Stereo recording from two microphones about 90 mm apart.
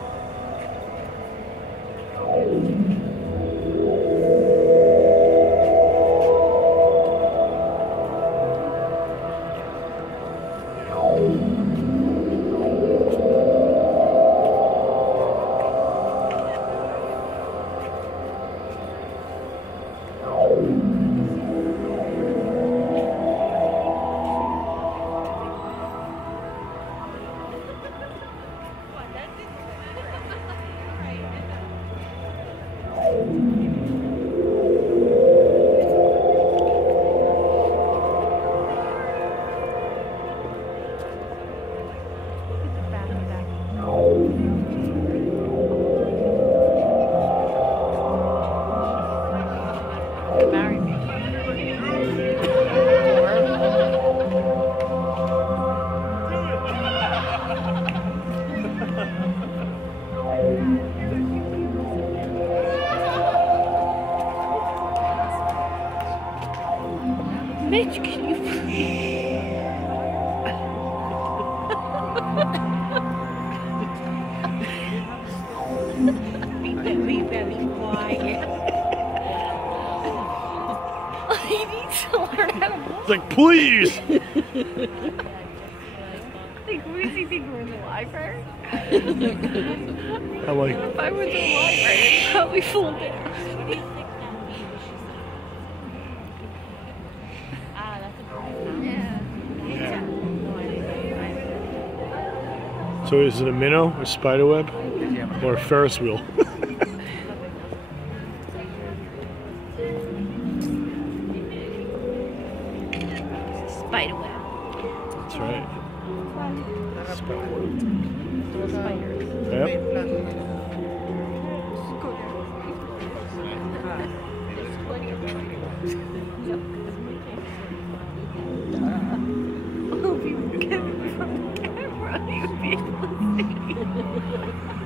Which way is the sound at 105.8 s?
10° right (ahead or behind).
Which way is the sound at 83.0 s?
5° right (ahead or behind).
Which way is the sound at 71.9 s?
5° right (ahead or behind).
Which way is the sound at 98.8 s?
20° left (ahead or behind).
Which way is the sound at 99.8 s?
25° left (ahead or behind).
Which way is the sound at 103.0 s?
Centre (ahead or behind).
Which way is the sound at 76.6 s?
5° right (ahead or behind).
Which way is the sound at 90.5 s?
15° right (ahead or behind).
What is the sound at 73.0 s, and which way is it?
Music, 5° right (ahead or behind).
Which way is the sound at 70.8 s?
10° right (ahead or behind).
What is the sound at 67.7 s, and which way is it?
Speech, 5° right (ahead or behind).